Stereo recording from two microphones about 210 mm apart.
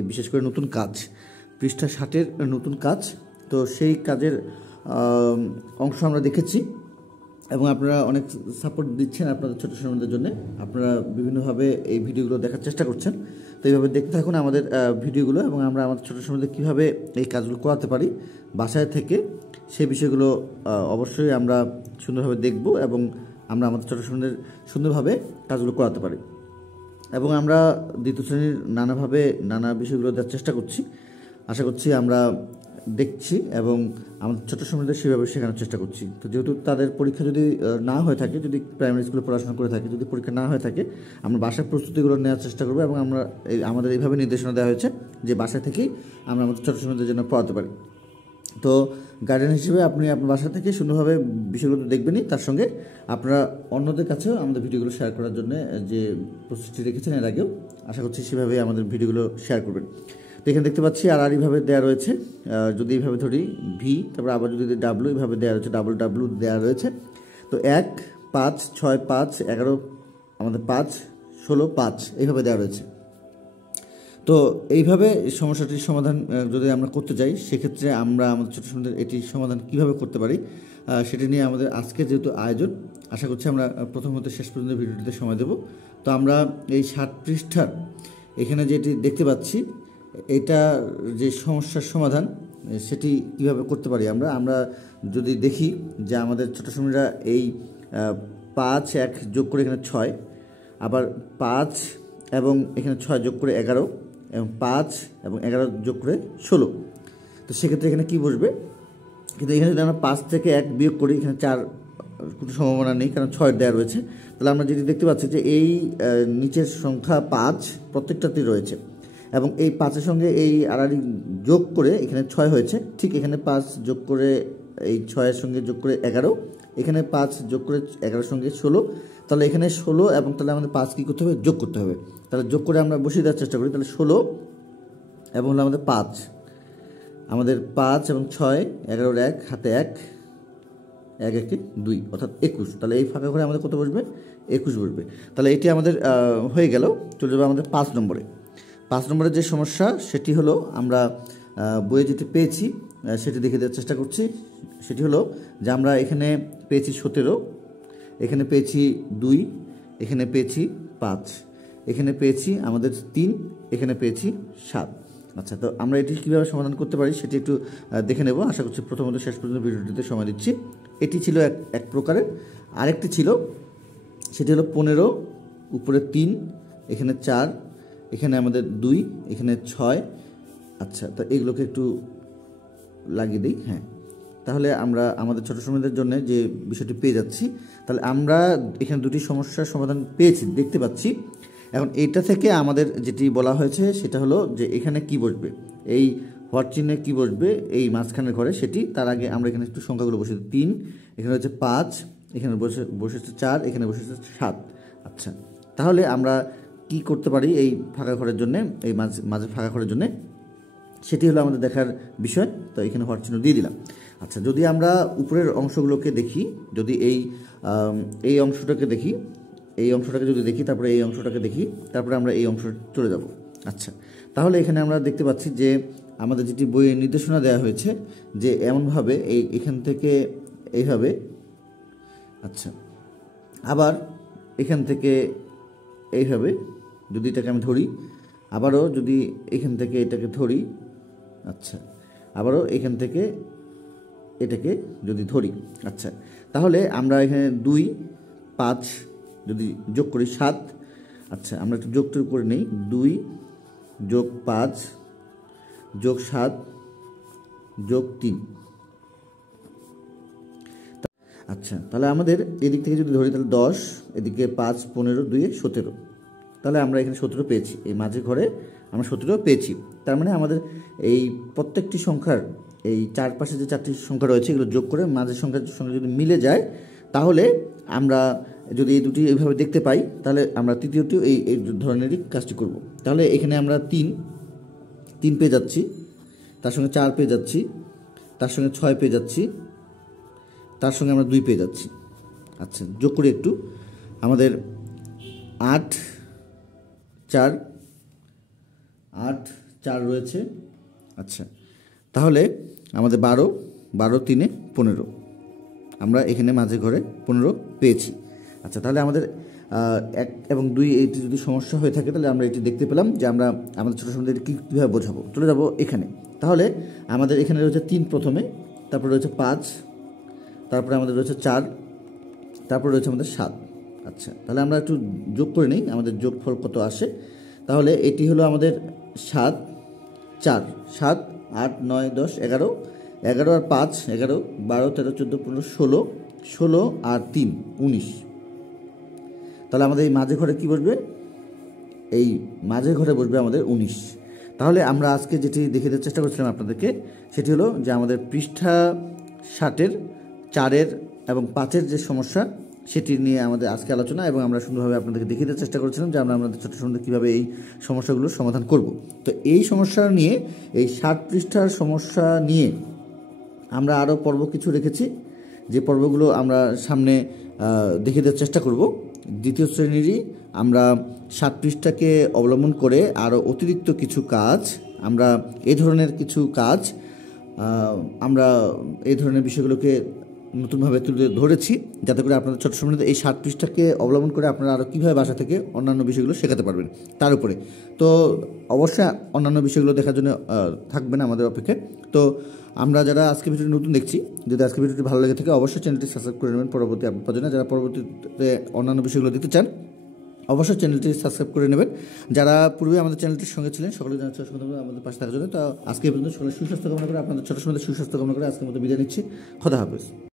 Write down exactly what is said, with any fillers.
বিশেষ করে নতুন কাজ, পৃষ্ঠা ষাটের নতুন কাজ। তো সেই কাজের অংশ আমরা দেখেছি এবং আপনারা অনেক সাপোর্ট দিচ্ছেন আপনাদের ছোট সন্তানদের জন্য। আপনারা বিভিন্নভাবে এই ভিডিওগুলো দেখার চেষ্টা করছেন। তো এইভাবে দেখতে থাকুন আমাদের ভিডিওগুলো এবং আমরা আমাদের ছোট সন্তানদের কীভাবে এই কাজগুলো করাতে পারি বাসায় থেকে, সেই বিষয়গুলো অবশ্যই আমরা সুন্দরভাবে দেখব এবং আমরা আমাদের ছোট সন্তানদের সুন্দরভাবে কাজগুলো করাতে পারি। এবং আমরা দ্বিতীয় শ্রেণীর নানাভাবে নানা বিষয়গুলো দেওয়ার চেষ্টা করছি। আশা করছি আমরা দেখছি এবং আমাদের ছোটো সময়দের সেভাবে শেখানোর চেষ্টা করছি। তো যেহেতু তাদের পরীক্ষা যদি না হয়ে থাকে, যদি প্রাইমারি স্কুলে পড়াশোনা করে থাকে, যদি পরীক্ষা না হয়ে থাকে, আমরা বাসার প্রস্তুতিগুলো নেওয়ার চেষ্টা করবো এবং আমরা আমাদের এইভাবে নির্দেশনা দেওয়া হয়েছে যে বাসা থেকেই আমরা আমাদের ছোটো সময়দের জন্য পড়াতে পারি। তো গার্ডিয়ান হিসেবে আপনি আপনার বাসা থেকে সুন্দরভাবে বিষয়গুলো দেখবেনই, তার সঙ্গে আপনারা অন্যদের কাছেও আমাদের ভিডিওগুলো শেয়ার করার জন্য যে প্রস্তুতি রেখেছেন এর আগেও, আশা করছি সেভাবেই আমাদের ভিডিওগুলো শেয়ার করবেন। তো এখানে দেখতে পাচ্ছি আর আর এইভাবে দেওয়া রয়েছে, যদি এইভাবে ধরি ভি, তারপরে আবার যদি ডাব্লু এইভাবে দেওয়া রয়েছে, ডাবল ডাব্লু দেওয়া রয়েছে। তো এক পাঁচ ছয় পাঁচ এগারো আমাদের পাঁচ ষোলো পাঁচ এইভাবে দেওয়া রয়েছে। তো এইভাবে সমস্যাটির সমাধান যদি আমরা করতে যাই, সেক্ষেত্রে আমরা আমাদের ছোটো ছোটোদের এটি সমাধান কীভাবে করতে পারি সেটি নিয়ে আমাদের আজকে যেহেতু আয়োজন, আশা করছি আমরা প্রথম হতে শেষ পর্যন্ত ভিডিওটিতে সময় দেব। তো আমরা এই ষাট পৃষ্ঠার এখানে যেটি দেখতে পাচ্ছি, এটা যে সমস্যার সমাধান সেটি কীভাবে করতে পারি আমরা আমরা যদি দেখি যে আমাদের ছোটো সময়রা এই পাঁচ এক যোগ করে এখানে ছয়, আবার পাঁচ এবং এখানে ছয় যোগ করে এগারো, এবং পাঁচ এবং এগারো যোগ করে ষোলো। তো সেক্ষেত্রে এখানে কি বসবে, কিন্তু এখানে যদি আমরা পাঁচ থেকে এক বিয়োগ করি, এখানে চার কোনো সম্ভাবনা নেই কারণ ছয় দেওয়া রয়েছে। তাহলে আমরা যেটি দেখতে পাচ্ছি যে এই নিচের সংখ্যা পাঁচ প্রত্যেকটাতেই রয়েছে এবং এই পাঁচের সঙ্গে এই আড়াআড়ি যোগ করে এখানে ছয় হয়েছে। ঠিক এখানে পাঁচ যোগ করে এই ছয়ের সঙ্গে যোগ করে এগারো, এখানে পাঁচ যোগ করে এগারোর সঙ্গে ষোলো, তাহলে এখানে ষোলো এবং তাহলে আমাদের পাঁচ কী করতে হবে, যোগ করতে হবে। তাহলে যোগ করে আমরা বসিয়ে দেওয়ার চেষ্টা করি। তাহলে ষোলো এবং হলো আমাদের পাঁচ, আমাদের পাঁচ এবং ছয়, এগারোর এক হাতে এক, এক একে দুই অর্থাৎ একুশ। তাহলে এই ফাঁকা করে আমাদের কত বসবে, একুশ বসবে। তাহলে এটি আমাদের হয়ে গেল। চলে যাবে আমাদের পাঁচ নম্বরে। পাঁচ নম্বরের যে সমস্যা সেটি হলো, আমরা বইয়ে যেটি পেয়েছি সেটি দেখে দেওয়ার চেষ্টা করছি। সেটি হলো যে আমরা এখানে পেয়েছি সতেরো, এখানে পেয়েছি দুই, এখানে পেয়েছি পাঁচ, এখানে পেয়েছি আমাদের তিন, এখানে পেয়েছি সাত। আচ্ছা, তো আমরা এটি কীভাবে সমাধান করতে পারি সেটি একটু দেখে নেব। আশা করছি প্রথমত শেষ পর্যন্ত ভিডিওটিতে সময় দিচ্ছি। এটি ছিল এক এক প্রকারের। আরেকটি ছিল, সেটি হলো পনেরো, উপরে তিন, এখানে চার, এখানে আমাদের দুই, এখানে ছয়। আচ্ছা, তো এগুলোকে একটু লাগিয়ে দিই। হ্যাঁ, তাহলে আমরা আমাদের ছোটো সময়দের জন্য যে বিষয়টি পেয়ে যাচ্ছি, তাহলে আমরা এখানে দুটি সমস্যার সমাধান পেয়েছি, দেখতে পাচ্ছি। এখন এইটা থেকে আমাদের যেটি বলা হয়েছে সেটা হলো যে এখানে কি বসবে, এই হট চিহ্নে কী বসবে এই মাঝখানের ঘরে, সেটি তার আগে আমরা এখানে একটু সংখ্যাগুলো বসেছি। তিন, এখানে হচ্ছে পাঁচ, এখানে বসে বসেছে চার, এখানে বসেছে সাত। আচ্ছা, তাহলে আমরা কি করতে পারি এই ফাঁকা ঘরের জন্য, এই মাঝে মাঝে ফাঁকা ঘরের জন্য সেটি হলো আমাদের দেখার বিষয়। তো এখানে হট চিহ্ন দিয়ে দিলাম। আচ্ছা, যদি আমরা উপরের অংশগুলোকে দেখি, যদি এই এই অংশটাকে দেখি, এই অংশটাকে যদি দেখি, তারপরে এই অংশটাকে দেখি, তারপরে আমরা এই অংশ চলে যাব। আচ্ছা, তাহলে এখানে আমরা দেখতে পাচ্ছি যে আমাদের যেটি বইয়ের নির্দেশনা দেওয়া হয়েছে যে এমনভাবে এই এখান থেকে এইভাবে, আচ্ছা, আবার এখান থেকে এইভাবে যদি এটাকে আমি ধরি, আবারও যদি এখান থেকে এটাকে ধরি, আচ্ছা, আবারও এখান থেকে এটাকে যদি ধরি, আচ্ছা, তাহলে আমরা এখানে দুই পাঁচ যদি যোগ করি সাত। আচ্ছা, আমরা একটু যোগ করে নেই, দুই যোগ পাঁচ যোগ সাত যোগ তিন। আচ্ছা, তাহলে আমাদের এদিক থেকে যদি ধরি তাহলে দশ, এদিকে পাঁচ পনেরো, দুই সতেরো, তাহলে আমরা এখানে সতেরো পেয়েছি। এই মাঝে ঘরে আমরা সতেরো পেয়েছি। তার মানে আমাদের এই প্রত্যেকটি সংখ্যার এই চারপাশে যে চারটি সংখ্যা রয়েছে এগুলো যোগ করে মাঝের সংখ্যার সঙ্গে যদি মিলে যায়, তাহলে আমরা যদি এই দুটি এইভাবে দেখতে পাই, তাহলে আমরা তৃতীয়টিও এই এই ধরনেরই কাজটি করব। তাহলে এখানে আমরা তিন তিন পেয়ে যাচ্ছি, তার সঙ্গে চার পেয়ে যাচ্ছি, তার সঙ্গে ছয় পেয়ে যাচ্ছি, তার সঙ্গে আমরা দুই পেয়ে যাচ্ছি। আচ্ছা, যোগ করে একটু আমাদের আট চার আট চার রয়েছে। আচ্ছা, তাহলে আমাদের বারো বারো তিনে পনেরো, আমরা এখানে মাঝে ঘরে পনেরো পেয়েছি। আচ্ছা, তাহলে আমাদের এক এবং দুই এইটি যদি সমস্যা হয়ে থাকে তাহলে আমরা এটি দেখতে পেলাম যে আমরা আমাদের ছোটো সময় কী কীভাবে বোঝাবো। চলে যাব এখানে। তাহলে আমাদের এখানে রয়েছে তিন প্রথমে, তারপরে রয়েছে পাঁচ, তারপরে আমাদের রয়েছে চার, তারপরে রয়েছে আমাদের সাত। আচ্ছা, তাহলে আমরা একটু যোগ করে নিই আমাদের যোগফল কত আসে। তাহলে এটি হলো আমাদের সাত চার সাত আট নয় দশ এগারো, এগারো আর পাঁচ এগারো, বারো তেরো চোদ্দো পনেরো ষোলো, ষোলো আর তিন উনিশ। তাহলে আমাদের এই মাঝে ঘরে কী বসবে? এই মাঝে ঘরে বসবে আমাদের উনিশ। তাহলে আমরা আজকে যেটি দেখে দেওয়ার চেষ্টা করছিলাম আপনাদেরকে, সেটি হলো যে আমাদের পৃষ্ঠা ষাটের চারের এবং পাঁচের যে সমস্যা সেটি নিয়ে আমাদের আজকে আলোচনা, এবং আমরা সুন্দরভাবে আপনাদেরকে দেখিয়ে দেওয়ার চেষ্টা করেছিলাম যে আমরা আমাদের ছোটো সময় কীভাবে এই সমস্যাগুলোর সমাধান করব। তো এই সমস্যা নিয়ে, এই ষাট পৃষ্ঠার সমস্যা নিয়ে আমরা আরও পর্ব কিছু রেখেছি, যে পর্বগুলো আমরা সামনে দেখিয়ে দেওয়ার চেষ্টা করব। দ্বিতীয় শ্রেণীরই আমরা ষাট পৃষ্ঠাকে অবলম্বন করে আরও অতিরিক্ত কিছু কাজ, আমরা এই ধরনের কিছু কাজ আমরা এই ধরনের বিষয়গুলোকে নতুনভাবে তুলে ধরেছি, যাতে করে আপনাদের ছোট সময় এই ষাট পৃষ্ঠাকে অবলম্বন করে আপনারা আরও কীভাবে বাসা থেকে অন্যান্য বিষয়গুলো শেখাতে পারবেন তার উপরে। তো অবশ্যই অন্যান্য বিষয়গুলো দেখার জন্য থাকবেন আমাদের অপেক্ষায়। তো আমরা যারা আজকে ভিডিওটি নতুন দেখছি, যদি আজকে ভিডিওটি ভালো লেগে থাকে অবশ্যই চ্যানেলটি সাবস্ক্রাইব করে নেবেন পরবর্তী আপডেট পাওয়ার জন্য। যারা পরবর্তীতে অন্যান্য বিষয়গুলো দেখতে চান অবশ্যই চ্যানেলটি সাবস্ক্রাইব করে নেবেন। যারা পূর্বে আমাদের চ্যানেলটির সঙ্গে ছিলেন সকলে জানাচ্ছি অসংখ্য আমাদের পাশে থাকার জন্য। তো আজকে পর্যন্ত সকলের সুস্বাস্থ্য কামনা করে, আপনাদের ছোট সময় সুস্বাস্থ্য কামনা করে আজকের মতো বিদায় নিচ্ছি। খোদা হাফেজ।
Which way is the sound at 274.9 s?
15° left (ahead or behind).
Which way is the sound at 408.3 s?
35° left (ahead or behind).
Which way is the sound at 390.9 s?
15° left (ahead or behind).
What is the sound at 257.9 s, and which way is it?
Speech, 15° left (ahead or behind).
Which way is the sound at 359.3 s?
35° left (ahead or behind).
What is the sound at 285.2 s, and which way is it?
A man's voice, 20° left (ahead or behind).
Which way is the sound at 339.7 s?
15° left (ahead or behind).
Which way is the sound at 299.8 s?
35° left (ahead or behind).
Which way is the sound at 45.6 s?
20° left (ahead or behind).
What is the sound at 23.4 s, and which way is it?
A man's voice, 15° left (ahead or behind).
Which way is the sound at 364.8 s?
15° left (ahead or behind).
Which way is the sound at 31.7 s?
15° left (ahead or behind).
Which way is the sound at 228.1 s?
15° left (ahead or behind).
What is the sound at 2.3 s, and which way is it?
Speech, 15° left (ahead or behind).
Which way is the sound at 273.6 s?
10° left (ahead or behind).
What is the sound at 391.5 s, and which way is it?
Speech, 35° left (ahead or behind).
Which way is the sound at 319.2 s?
20° left (ahead or behind).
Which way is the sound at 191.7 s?
Centre (ahead or behind).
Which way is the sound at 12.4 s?
10° left (ahead or behind).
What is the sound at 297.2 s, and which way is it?
A man's voice, 35° left (ahead or behind).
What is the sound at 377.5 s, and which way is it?
A man's voice, 45° left (ahead or behind).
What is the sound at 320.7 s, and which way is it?
A man's voice, 20° left (ahead or behind).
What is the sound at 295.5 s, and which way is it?
Speech, 35° left (ahead or behind).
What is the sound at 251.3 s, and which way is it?
Speech, 10° left (ahead or behind).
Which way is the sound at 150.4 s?
15° left (ahead or behind).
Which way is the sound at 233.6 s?
15° left (ahead or behind).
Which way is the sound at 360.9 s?
15° left (ahead or behind).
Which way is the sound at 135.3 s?
15° left (ahead or behind).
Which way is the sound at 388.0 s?
25° left (ahead or behind).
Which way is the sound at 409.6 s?
10° right (ahead or behind).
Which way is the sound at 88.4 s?
30° left (ahead or behind).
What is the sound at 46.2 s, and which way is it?
A man's voice, 35° left (ahead or behind).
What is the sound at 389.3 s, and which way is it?
Speech, 30° left (ahead or behind).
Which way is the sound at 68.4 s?
10° left (ahead or behind).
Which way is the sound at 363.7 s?
15° left (ahead or behind).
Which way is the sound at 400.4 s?
30° left (ahead or behind).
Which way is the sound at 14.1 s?
Centre (ahead or behind).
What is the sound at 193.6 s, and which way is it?
Speech, 15° left (ahead or behind).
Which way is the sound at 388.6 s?
10° left (ahead or behind).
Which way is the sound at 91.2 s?
30° left (ahead or behind).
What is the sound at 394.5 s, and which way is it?
A man's voice, 15° left (ahead or behind).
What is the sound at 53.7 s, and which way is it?
A man's voice, 25° left (ahead or behind).